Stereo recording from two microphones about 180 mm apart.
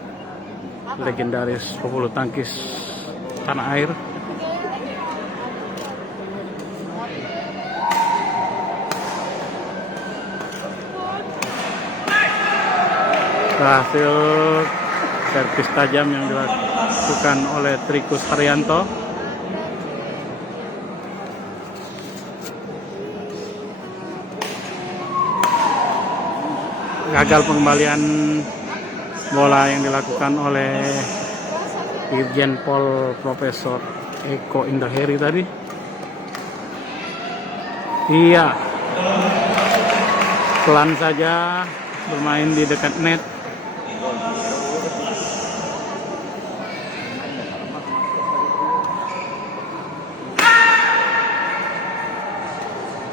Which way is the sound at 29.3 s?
Centre (ahead or behind).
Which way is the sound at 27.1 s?
Centre (ahead or behind).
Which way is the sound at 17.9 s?
10° left (ahead or behind).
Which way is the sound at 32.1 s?
15° left (ahead or behind).